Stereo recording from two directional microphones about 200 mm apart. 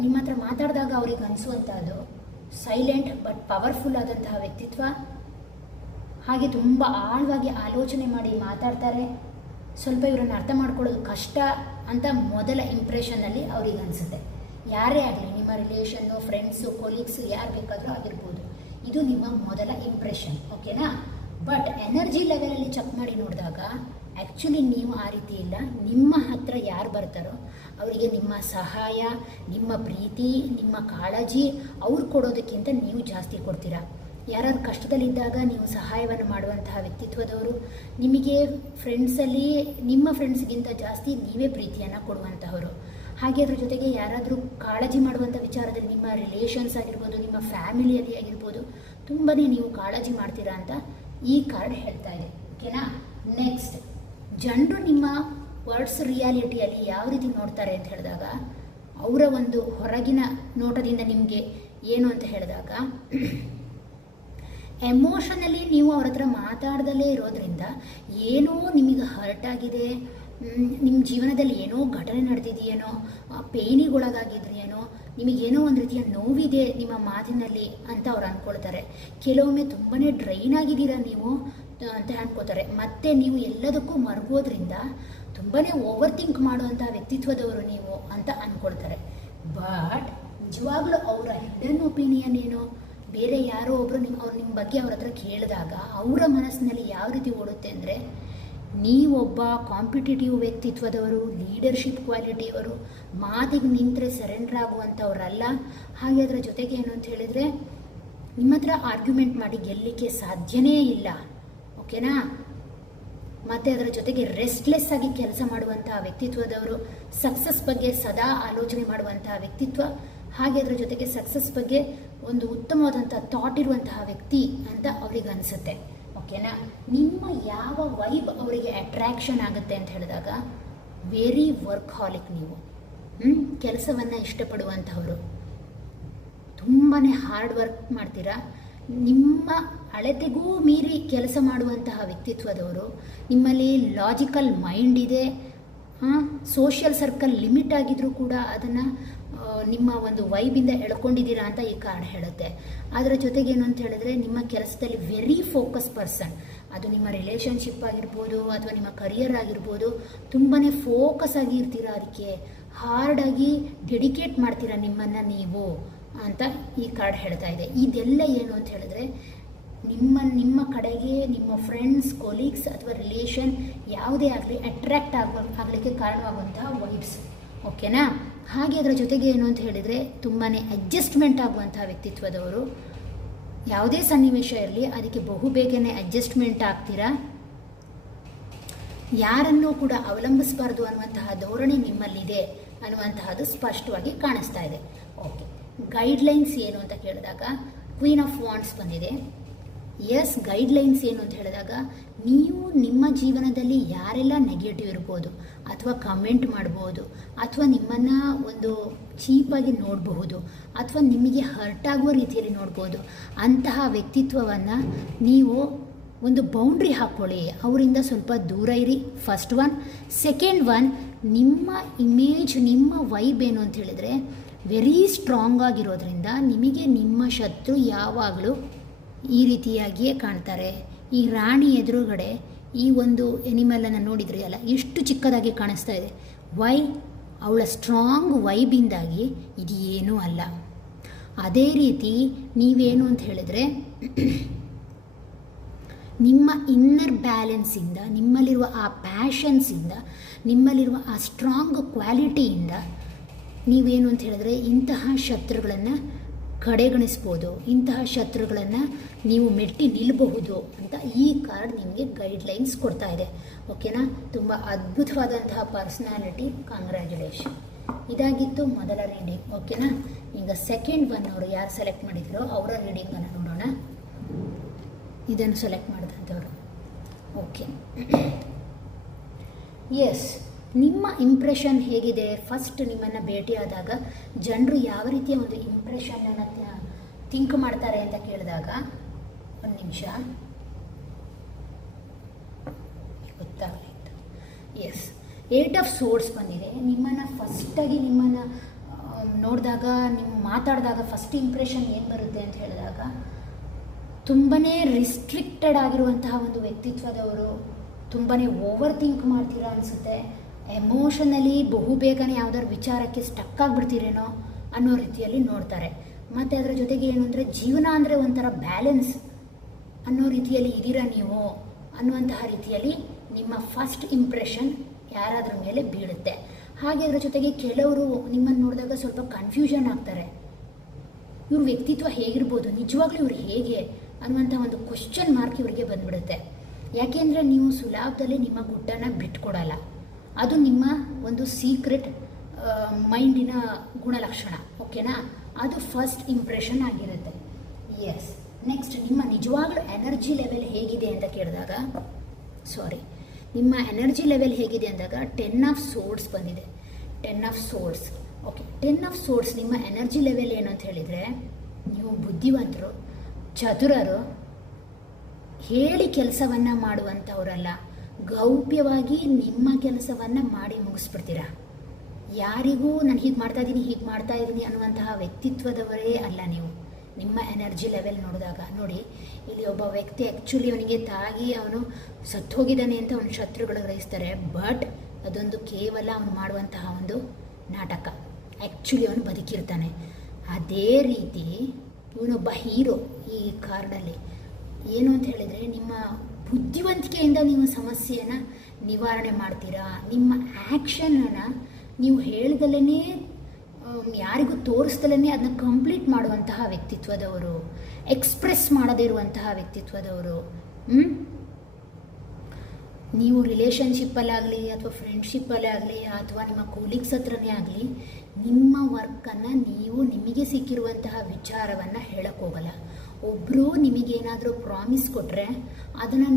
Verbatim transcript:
ನಿಮ್ಮ ಹತ್ರ ಮಾತಾಡಿದಾಗ ಅವ್ರಿಗೆ ಅನಿಸುವಂಥದ್ದು ಸೈಲೆಂಟ್ ಬಟ್ ಪವರ್ಫುಲ್ ಆದಂತಹ ವ್ಯಕ್ತಿತ್ವ. ಹಾಗೆ ತುಂಬ ಆಳವಾಗಿ ಆಲೋಚನೆ ಮಾಡಿ ಮಾತಾಡ್ತಾರೆ. ಸ್ವಲ್ಪ ಇವರನ್ನು ಅರ್ಥ ಮಾಡ್ಕೊಳ್ಳೋದು ಕಷ್ಟ ಅಂತ ಮೊದಲ ಇಂಪ್ರೆಷನ್ನಲ್ಲಿ ಅವ್ರಿಗೆ ಅನಿಸುತ್ತೆ. ಯಾರೇ ಆಗಲಿ, ನಿಮ್ಮ ರಿಲೇಷನ್ನು, ಫ್ರೆಂಡ್ಸು, ಕೊಲೀಗ್ಸು, ಯಾರು ಬೇಕಾದರೂ ಆಗಿರ್ಬೋದು. ಇದು ನಿಮ್ಮ ಮೊದಲ ಇಂಪ್ರೆಷನ್, ಓಕೆನಾ? ಬಟ್ ಎನರ್ಜಿ ಲೆವೆಲಲ್ಲಿ ಚೆಕ್ ಮಾಡಿ ನೋಡಿದಾಗ ಆ್ಯಕ್ಚುಲಿ ನೀವು ಆ ರೀತಿ ಇಲ್ಲ. ನಿಮ್ಮ ಹತ್ರ ಯಾರು ಬರ್ತಾರೋ ಅವರಿಗೆ ನಿಮ್ಮ ಸಹಾಯ, ನಿಮ್ಮ ಪ್ರೀತಿ, ನಿಮ್ಮ ಕಾಳಜಿ ಅವ್ರು ಕೊಡೋದಕ್ಕಿಂತ ನೀವು ಜಾಸ್ತಿ ಕೊಡ್ತೀರಾ. ಯಾರಾದ್ರು ಕಷ್ಟದಲ್ಲಿದ್ದಾಗ ನೀವು ಸಹಾಯವನ್ನು ಮಾಡುವಂತಹ ವ್ಯಕ್ತಿತ್ವದವರು. ನಿಮಗೆ ಫ್ರೆಂಡ್ಸಲ್ಲಿ ನಿಮ್ಮ ಫ್ರೆಂಡ್ಸ್ಗಿಂತ ಜಾಸ್ತಿ ನೀವೇ ಪ್ರೀತಿಯನ್ನು ಕೊಡುವಂತಹವರು. ಹಾಗೆ ಅದ್ರ ಜೊತೆಗೆ ಯಾರಾದರೂ ಕಾಳಜಿ ಮಾಡುವಂಥ ವಿಚಾರದಲ್ಲಿ ನಿಮ್ಮ ರಿಲೇಷನ್ಸ್ ಆಗಿರ್ಬೋದು, ನಿಮ್ಮ ಫ್ಯಾಮಿಲಿಯಲ್ಲಿ ಆಗಿರ್ಬೋದು, ತುಂಬಾ ನೀವು ಕಾಳಜಿ ಮಾಡ್ತೀರಾ ಅಂತ ಈ ಕಾರ್ಡ್ ಹೇಳ್ತಾ ಇದೆ, ಓಕೆನಾ? ನೆಕ್ಸ್ಟ್, ಜನರು ನಿಮ್ಮ ವರ್ಡ್ಸ್ ರಿಯಾಲಿಟಿಯಲ್ಲಿ ಯಾವ ರೀತಿ ನೋಡ್ತಾರೆ ಅಂತ ಹೇಳಿದಾಗ, ಅವರ ಒಂದು ಹೊರಗಿನ ನೋಟದಿಂದ ನಿಮಗೆ ಏನು ಅಂತ ಹೇಳಿದಾಗ, ಎಮೋಷನಲಿ ನೀವು ಅವ್ರ ಹತ್ರ ಮಾತಾಡ್ದಲೇ ಇರೋದ್ರಿಂದ ಏನೋ ನಿಮಗೆ ಹರ್ಟ್ ಆಗಿದೆ, ನಿಮ್ಮ ಜೀವನದಲ್ಲಿ ಏನೋ ಘಟನೆ ನಡೆದಿದೆಯೇನೋ, ಪೇಯ್ನಿಗೊಳಗಾಗಿದ್ರೇನೋ, ನಿಮಗೇನೋ ಒಂದು ರೀತಿಯ ನೋವಿದೆ ನಿಮ್ಮ ಮಾತಿನಲ್ಲಿ ಅಂತ ಅವ್ರು ಅಂದ್ಕೊಳ್ತಾರೆ. ಕೆಲವೊಮ್ಮೆ ತುಂಬಾ ಡ್ರೈನ್ ಆಗಿದ್ದೀರಾ ನೀವು ಅಂತ ಅನ್ಕೋತಾರೆ. ಮತ್ತು ನೀವು ಎಲ್ಲದಕ್ಕೂ ಮರಗೋದ್ರಿಂದ ತುಂಬಾ ಓವರ್ ಥಿಂಕ್ ಮಾಡುವಂಥ ವ್ಯಕ್ತಿತ್ವದವರು ನೀವು ಅಂತ ಅಂದ್ಕೊಳ್ತಾರೆ. ಬಟ್ ನಿಜವಾಗ್ಲೂ ಅವರ ಹಿಡನ್ ಒಪಿನಿಯನ್ ಏನು, ಬೇರೆ ಯಾರೋ ಒಬ್ಬರು ನಿಮ್ಮ ಅವ್ರು ನಿಮ್ಮ ಬಗ್ಗೆ ಅವ್ರ ಹತ್ರ ಕೇಳಿದಾಗ ಅವರ ಮನಸ್ಸಿನಲ್ಲಿ ಯಾವ ರೀತಿ ಓಡುತ್ತೆ ಅಂದರೆ, ನೀವೊಬ್ಬ ಕಾಂಪಿಟೇಟಿವ್ ವ್ಯಕ್ತಿತ್ವದವರು, ಲೀಡರ್ಶಿಪ್ ಕ್ವಾಲಿಟಿಯವರು, ಮಾತಿಗೆ ನಿಂತರೆ ಸರೆಂಡರ್ ಆಗುವಂಥವ್ರಲ್ಲ. ಹಾಗೆ ಅದರ ಜೊತೆಗೆ ಏನು ಅಂತ ಹೇಳಿದರೆ, ನಿಮ್ಮ ಹತ್ರ ಆರ್ಗ್ಯುಮೆಂಟ್ ಮಾಡಿ ಗೆಲ್ಲಲಿಕ್ಕೆ ಸಾಧ್ಯನೇ ಇಲ್ಲ, ಓಕೆನಾ? ಮತ್ತು ಅದರ ಜೊತೆಗೆ ರೆಸ್ಟ್ಲೆಸ್ ಆಗಿ ಕೆಲಸ ಮಾಡುವಂಥ ವ್ಯಕ್ತಿತ್ವದವರು, ಸಕ್ಸಸ್ ಬಗ್ಗೆ ಸದಾ ಆಲೋಚನೆ ಮಾಡುವಂಥ ವ್ಯಕ್ತಿತ್ವ. ಹಾಗೆ ಅದರ ಜೊತೆಗೆ ಸಕ್ಸಸ್ ಬಗ್ಗೆ ಒಂದು ಉತ್ತಮವಾದಂಥ ಥಾಟ್ ಇರುವಂತಹ ವ್ಯಕ್ತಿ ಅಂತ ಅವ್ರಿಗೆ ಅನಿಸುತ್ತೆ, ಓಕೆನಾ? ನಿಮ್ಮ ಯಾವ ವೈಬ್ ಅವರಿಗೆ ಅಟ್ರಾಕ್ಷನ್ ಆಗುತ್ತೆ ಅಂತ ಹೇಳಿದಾಗ, ವೆರಿ ವರ್ಕ್ಹಾಲಿಕ್ ನೀವು, ಹ್ಞೂ ಕೆಲಸವನ್ನು ಇಷ್ಟಪಡುವಂಥವರು, ತುಂಬಾ ಹಾರ್ಡ್ ವರ್ಕ್ ಮಾಡ್ತೀರಾ, ನಿಮ್ಮ ಅಳತೆಗೂ ಮೀರಿ ಕೆಲಸ ಮಾಡುವಂತಹ ವ್ಯಕ್ತಿತ್ವದವರು. ನಿಮ್ಮಲ್ಲಿ ಲಾಜಿಕಲ್ ಮೈಂಡ್ ಇದೆ. ಸೋಷಿಯಲ್ ಸರ್ಕಲ್ ಲಿಮಿಟ್ ಆಗಿದ್ರೂ ಕೂಡ ಅದನ್ನು ನಿಮ್ಮ ಒಂದು ವೈಬಿಂದ ಎಳ್ಕೊಂಡಿದ್ದೀರಾ ಅಂತ ಈ ಕಾರ್ಡ್ ಹೇಳುತ್ತೆ. ಅದರ ಜೊತೆಗೇನು ಅಂತ ಹೇಳಿದ್ರೆ, ನಿಮ್ಮ ಕೆಲಸದಲ್ಲಿ ವೆರಿ ಫೋಕಸ್ ಪರ್ಸನ್, ಅದು ನಿಮ್ಮ ರಿಲೇಷನ್ಶಿಪ್ ಆಗಿರ್ಬೋದು ಅಥವಾ ನಿಮ್ಮ ಕರಿಯರ್ ಆಗಿರ್ಬೋದು, ತುಂಬಾ ಫೋಕಸ್ ಆಗಿ ಇರ್ತೀರಾ, ಅದಕ್ಕೆ ಹಾರ್ಡಾಗಿ ಡೆಡಿಕೇಟ್ ಮಾಡ್ತೀರಾ ನಿಮ್ಮನ್ನು ನೀವು ಅಂತ ಈ ಕಾರ್ಡ್ ಹೇಳ್ತಾ ಇದೆ. ಇದೆಲ್ಲ ಏನು ಅಂತ ಹೇಳಿದ್ರೆ, ನಿಮ್ಮ ನಿಮ್ಮ ಕಡೆಗೆ ನಿಮ್ಮ ಫ್ರೆಂಡ್ಸ್, ಕೊಲೀಗ್ಸ್ ಅಥವಾ ರಿಲೇಷನ್ ಯಾವುದೇ ಆಗಲಿ ಅಟ್ರ್ಯಾಕ್ಟ್ ಆಗ ಆಗಲಿಕ್ಕೆ ಕಾರಣವಾಗುವಂತಹ ವೈಬ್ಸ್, ಓಕೆನಾ? ಹಾಗೆ ಅದರ ಜೊತೆಗೆ ಏನು ಅಂತ ಹೇಳಿದರೆ, ತುಂಬಾ ಅಡ್ಜಸ್ಟ್ಮೆಂಟ್ ಆಗುವಂತಹ ವ್ಯಕ್ತಿತ್ವದವರು. ಯಾವುದೇ ಸನ್ನಿವೇಶ ಇರಲಿ ಅದಕ್ಕೆ ಬಹುಬೇಗನೆ ಅಡ್ಜಸ್ಟ್ಮೆಂಟ್ ಆಗ್ತೀರಾ. ಯಾರನ್ನೂ ಕೂಡ ಅವಲಂಬಿಸಬಾರ್ದು ಅನ್ನುವಂತಹ ಧೋರಣೆ ನಿಮ್ಮಲ್ಲಿದೆ ಅನ್ನುವಂತಹದ್ದು ಸ್ಪಷ್ಟವಾಗಿ ಕಾಣಿಸ್ತಾ ಇದೆ. ಓಕೆ, ಗೈಡ್ಲೈನ್ಸ್ ಏನು ಅಂತ ಕೇಳಿದಾಗ ಕ್ವೀನ್ ಆಫ್ ವಾಂಡ್ಸ್ ಬಂದಿದೆ. ಎಸ್, ಗೈಡ್ಲೈನ್ಸ್ ಏನು ಅಂತ ಹೇಳಿದಾಗ, ನೀವು ನಿಮ್ಮ ಜೀವನದಲ್ಲಿ ಯಾರೆಲ್ಲ ನೆಗೆಟಿವ್ ಇರ್ಬೋದು ಅಥವಾ ಕಮೆಂಟ್ ಮಾಡ್ಬೋದು ಅಥವಾ ನಿಮ್ಮನ್ನು ಒಂದು ಚೀಪಾಗಿ ನೋಡಬಹುದು ಅಥವಾ ನಿಮಗೆ ಹರ್ಟ್ ಆಗುವ ರೀತಿಯಲ್ಲಿ ನೋಡ್ಬೋದು, ಅಂತಹ ವ್ಯಕ್ತಿತ್ವವನ್ನು ನೀವು ಒಂದು ಬೌಂಡ್ರಿ ಹಾಕ್ಕೊಳ್ಳಿ, ಅವರಿಂದ ಸ್ವಲ್ಪ ದೂರ ಇರಿ. First one. ಸೆಕೆಂಡ್ ಒನ್, ನಿಮ್ಮ ಇಮೇಜ್, ನಿಮ್ಮ ವೈಬ್ ಏನು ಅಂತ ಹೇಳಿದರೆ ವೆರಿ ಸ್ಟ್ರಾಂಗ್ ಆಗಿರೋದ್ರಿಂದ ನಿಮಗೆ ನಿಮ್ಮ ಶತ್ರು ಯಾವಾಗಲೂ ಈ ರೀತಿಯಾಗಿಯೇ ಕಾಣ್ತಾರೆ. ಈ ರಾಣಿ ಎದುರುಗಡೆ ಈ ಒಂದು ಎನಿಮಲನ್ನು ನೋಡಿದ್ರಿ ಅಲ್ಲ, ಎಷ್ಟು ಚಿಕ್ಕದಾಗಿ ಕಾಣಿಸ್ತಾ ಇದೆ. ವೈ? ಅವಳ ಸ್ಟ್ರಾಂಗ್ ವೈಬಿಂದಾಗಿ ಇದು ಏನೂ ಅಲ್ಲ. ಅದೇ ರೀತಿ ನೀವೇನು ಅಂತ ಹೇಳಿದ್ರೆ, ನಿಮ್ಮ ಇನ್ನರ್ ಬ್ಯಾಲೆನ್ಸಿಂದ, ನಿಮ್ಮಲ್ಲಿರುವ ಆ ಪ್ಯಾಷನ್ಸಿಂದ, ನಿಮ್ಮಲ್ಲಿರುವ ಆ ಸ್ಟ್ರಾಂಗ್ ಕ್ವಾಲಿಟಿಯಿಂದ ನೀವೇನು ಅಂತ ಹೇಳಿದ್ರೆ ಇಂತಹ ಶತ್ರುಗಳನ್ನು ಕಡೆಗಣಿಸ್ಬೋದು, ಇಂತಹ ಶತ್ರುಗಳನ್ನು ನೀವು ಮೆಟ್ಟಿ ನಿಲ್ಲಬಹುದು ಅಂತ ಈ ಕಾರ್ಡ್ ನಿಮಗೆ ಗೈಡ್ಲೈನ್ಸ್ ಕೊಡ್ತಾ ಇದೆ. ಓಕೆನಾ? ತುಂಬ ಅದ್ಭುತವಾದಂತಹ ಪರ್ಸ್ನಾಲಿಟಿ. ಕಾಂಗ್ರ್ಯಾಚುಲೇಷನ್. ಇದಾಗಿತ್ತು ಮೊದಲ ರೀಡಿಂಗ್. ಓಕೆನಾ? ಈಗ ಸೆಕೆಂಡ್ ಒನ್ ಅವರು ಯಾರು ಸೆಲೆಕ್ಟ್ ಮಾಡಿದ್ರು ಅವರ ರೀಡಿಂಗನ್ನು ನೋಡೋಣ. ಇದನ್ನು ಸೆಲೆಕ್ಟ್ ಮಾಡಿದಂಥವ್ರು. ಓಕೆ, ಎಸ್, ನಿಮ್ಮ ಇಂಪ್ರೆಷನ್ ಹೇಗಿದೆ? ಫಸ್ಟ್ ನಿಮ್ಮನ್ನು ಭೇಟಿಯಾದಾಗ ಜನರು ಯಾವ ರೀತಿಯ ಒಂದು ಇಂಪ್ರೆಷನನ್ನು ಥಿಂಕ್ ಮಾಡ್ತಾರೆ ಅಂತ ಕೇಳಿದಾಗ, ಒಂದು ನಿಮಿಷ ಗೊತ್ತಾಗಲಿತ್ತು. ಎಸ್, ಏಟ್ ಆಫ್ ಸೋರ್ಸ್ ಬಂದಿದೆ. ನಿಮ್ಮನ್ನು ಫಸ್ಟಾಗಿ ನಿಮ್ಮನ್ನು ನೋಡಿದಾಗ, ನಿಮ್ಮ ಮಾತಾಡಿದಾಗ ಫಸ್ಟ್ ಇಂಪ್ರೆಷನ್ ಏನು ಬರುತ್ತೆ ಅಂತ ಹೇಳಿದಾಗ, ತುಂಬಾ ರಿಸ್ಟ್ರಿಕ್ಟೆಡ್ ಆಗಿರುವಂತಹ ಒಂದು ವ್ಯಕ್ತಿತ್ವದವರು, ತುಂಬಾ ಓವರ್ ಥಿಂಕ್ ಮಾಡ್ತೀರಾ ಅನಿಸುತ್ತೆ, ಎಮೋಷನಲಿ ಬಹು ಬೇಗನೆ ಯಾವುದಾದ್ರು ವಿಚಾರಕ್ಕೆ ಸ್ಟಕ್ ಆಗಿಬಿಡ್ತೀರೇನೋ ಅನ್ನೋ ರೀತಿಯಲ್ಲಿ ನೋಡ್ತಾರೆ. ಮತ್ತು ಅದರ ಜೊತೆಗೆ ಏನು ಅಂದರೆ, ಜೀವನ ಅಂದರೆ ಒಂಥರ ಬ್ಯಾಲೆನ್ಸ್ ಅನ್ನೋ ರೀತಿಯಲ್ಲಿ ಇದ್ದೀರಾ ನೀವು ಅನ್ನುವಂತಹ ರೀತಿಯಲ್ಲಿ ನಿಮ್ಮ ಫಸ್ಟ್ ಇಂಪ್ರೆಷನ್ ಯಾರಾದ್ರ ಮೇಲೆ ಬೀಳುತ್ತೆ. ಹಾಗೆ ಅದರ ಜೊತೆಗೆ ಕೆಲವರು ನಿಮ್ಮನ್ನು ನೋಡಿದಾಗ ಸ್ವಲ್ಪ ಕನ್ಫ್ಯೂಷನ್ ಆಗ್ತಾರೆ. ಇವ್ರ ವ್ಯಕ್ತಿತ್ವ ಹೇಗಿರ್ಬೋದು, ನಿಜವಾಗ್ಲೂ ಇವ್ರು ಹೇಗೆ ಅನ್ನುವಂಥ ಒಂದು ಕ್ವಶನ್ ಮಾರ್ಕ್ ಇವರಿಗೆ ಬಂದ್ಬಿಡುತ್ತೆ. ಯಾಕೆಂದರೆ ನೀವು ಸುಲಭದಲ್ಲಿ ನಿಮ್ಮ ಗುಟ್ಟನ್ನು ಬಿಟ್ಕೊಡಲ್ಲ. ಅದು ನಿಮ್ಮ ಒಂದು ಸೀಕ್ರೆಟ್ ಮೈಂಡಿನ ಗುಣಲಕ್ಷಣ. ಓಕೆನಾ? ಅದು ಫಸ್ಟ್ ಇಂಪ್ರೆಷನ್ ಆಗಿರುತ್ತೆ. ಎಸ್, ನೆಕ್ಸ್ಟ್ ನಿಮ್ಮ ನಿಜವಾಗ್ಲೂ ಎನರ್ಜಿ ಲೆವೆಲ್ ಹೇಗಿದೆ ಅಂತ ಕೇಳಿದಾಗ, ಸಾರಿ ನಿಮ್ಮ ಎನರ್ಜಿ ಲೆವೆಲ್ ಹೇಗಿದೆ ಅಂದಾಗ ಟೆನ್ ಆಫ್ ಸೋರ್ಸ್ ಬಂದಿದೆ. Ten of swords. Okay, ten of swords ನಿಮ್ಮ ಎನರ್ಜಿ ಲೆವೆಲ್ ಏನು ಅಂತ ಹೇಳಿದರೆ, ನೀವು ಬುದ್ಧಿವಂತರು, ಚತುರರು, ಹೇಳಿ ಕೆಲಸವನ್ನು ಮಾಡುವಂಥವರಲ್ಲ, ಗೌಪ್ಯವಾಗಿ ನಿಮ್ಮ ಕೆಲಸವನ್ನು ಮಾಡಿ ಮುಗಿಸ್ಬಿಡ್ತೀರ. ಯಾರಿಗೂ ನಾನು ಹೀಗೆ ಮಾಡ್ತಾ ಇದ್ದೀನಿ ಹೀಗೆ ಮಾಡ್ತಾ ಇದ್ದೀನಿ ಅನ್ನುವಂತಹ ವ್ಯಕ್ತಿತ್ವದವರೇ ಅಲ್ಲ ನೀವು. ನಿಮ್ಮ ಎನರ್ಜಿ ಲೆವೆಲ್ ನೋಡಿದಾಗ ನೋಡಿ, ಇಲ್ಲಿ ಒಬ್ಬ ವ್ಯಕ್ತಿ ಆ್ಯಕ್ಚುಲಿ ಅವನಿಗೆ ತಾಗಿ ಅವನು ಸತ್ತೋಗಿದ್ದಾನೆ ಅಂತ ಅವನ ಶತ್ರುಗಳು ಗ್ರಹಿಸ್ತಾರೆ. ಬಟ್ ಅದೊಂದು ಕೇವಲ ಅವನು ಮಾಡುವಂತಹ ಒಂದು ನಾಟಕ. ಆ್ಯಕ್ಚುಲಿ ಅವನು ಬದುಕಿರ್ತಾನೆ. ಅದೇ ರೀತಿ ಇವನೊಬ್ಬ ಹೀರೋ ಈ ಕಾರ್ಡಲ್ಲಿ. ಏನು ಅಂತ ಹೇಳಿದರೆ, ನಿಮ್ಮ ಬುದ್ಧಿವಂತಿಕೆಯಿಂದ ನೀವು ಸಮಸ್ಯೆಯನ್ನು ನಿವಾರಣೆ ಮಾಡ್ತೀರಾ. ನಿಮ್ಮ ಆ್ಯಕ್ಷನನ್ನು ನೀವು ಹೇಳ್ದಲೇ, ಯಾರಿಗೂ ತೋರಿಸ್ದಲೇ ಅದನ್ನ ಕಂಪ್ಲೀಟ್ ಮಾಡುವಂತಹ ವ್ಯಕ್ತಿತ್ವದವರು, ಎಕ್ಸ್ಪ್ರೆಸ್ ಮಾಡದೇ ಇರುವಂತಹ ವ್ಯಕ್ತಿತ್ವದವರು. ನೀವು ರಿಲೇಷನ್ಶಿಪ್ಪಲ್ಲಾಗಲಿ ಅಥವಾ ಫ್ರೆಂಡ್ಶಿಪ್ಪಲ್ಲೇ ಆಗಲಿ ಅಥವಾ ನಿಮ್ಮ ಕೊಲೀಗ್ಸ್ ಹತ್ರನೇ ಆಗಲಿ, ನಿಮ್ಮ ವರ್ಕನ್ನು ನೀವು ನಿಮಗೆ ಸಿಕ್ಕಿರುವಂತಹ ವಿಚಾರವನ್ನು ಹೇಳೋಕ್ಕೋಗಲ್ಲ. ಒಬ್ಬರು ನಿಮಗೇನಾದರೂ ಪ್ರಾಮಿಸ್ ಕೊಟ್ಟರೆ ಅದನ್ನು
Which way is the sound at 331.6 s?
65° left (ahead or behind).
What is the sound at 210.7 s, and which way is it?
A woman's voice, 65° left (ahead or behind).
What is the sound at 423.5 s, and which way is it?
A woman's voice, 60° left (ahead or behind).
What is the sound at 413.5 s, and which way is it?
A woman's voice, 65° left (ahead or behind).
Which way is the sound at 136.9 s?
65° left (ahead or behind).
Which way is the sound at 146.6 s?
60° left (ahead or behind).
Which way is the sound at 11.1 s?
60° left (ahead or behind).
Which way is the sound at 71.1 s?
65° left (ahead or behind).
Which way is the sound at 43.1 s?
60° left (ahead or behind).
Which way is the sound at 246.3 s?
60° left (ahead or behind).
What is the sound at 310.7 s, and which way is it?
A woman's voice, 60° left (ahead or behind).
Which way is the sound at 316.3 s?
60° left (ahead or behind).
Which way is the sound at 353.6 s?
60° left (ahead or behind).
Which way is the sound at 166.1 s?
65° left (ahead or behind).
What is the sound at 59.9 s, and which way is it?
A woman's voice, 65° left (ahead or behind).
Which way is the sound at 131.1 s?
65° left (ahead or behind).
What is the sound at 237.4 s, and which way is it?
A woman's voice, 60° left (ahead or behind).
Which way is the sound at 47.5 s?
65° left (ahead or behind).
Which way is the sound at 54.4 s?
65° left (ahead or behind).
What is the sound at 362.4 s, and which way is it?
A woman's voice, 65° left (ahead or behind).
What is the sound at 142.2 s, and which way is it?
A woman's voice, 65° left (ahead or behind).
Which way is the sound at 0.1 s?
65° left (ahead or behind).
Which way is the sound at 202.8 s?
60° left (ahead or behind).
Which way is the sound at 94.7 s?
65° left (ahead or behind).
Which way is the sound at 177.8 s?
65° left (ahead or behind).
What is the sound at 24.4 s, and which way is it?
A child's voice, 65° left (ahead or behind).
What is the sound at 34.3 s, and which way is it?
A child's voice, 65° left (ahead or behind).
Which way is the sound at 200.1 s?
60° left (ahead or behind).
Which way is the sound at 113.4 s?
65° left (ahead or behind).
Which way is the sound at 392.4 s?
60° left (ahead or behind).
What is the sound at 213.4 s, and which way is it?
A woman's voice, 65° left (ahead or behind).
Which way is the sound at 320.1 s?
60° left (ahead or behind).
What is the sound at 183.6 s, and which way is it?
A woman's voice, 65° left (ahead or behind).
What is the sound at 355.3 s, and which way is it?
A woman's voice, 60° left (ahead or behind).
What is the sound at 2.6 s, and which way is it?
A woman's voice, 65° left (ahead or behind).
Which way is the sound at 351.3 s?
55° left (ahead or behind).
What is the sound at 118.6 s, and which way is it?
A woman's voice, 65° left (ahead or behind).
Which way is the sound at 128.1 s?
65° left (ahead or behind).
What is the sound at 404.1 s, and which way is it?
A woman's voice, 65° left (ahead or behind).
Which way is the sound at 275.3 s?
60° left (ahead or behind).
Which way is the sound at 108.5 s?
65° left (ahead or behind).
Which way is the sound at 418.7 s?
60° left (ahead or behind).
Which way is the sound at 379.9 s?
60° left (ahead or behind).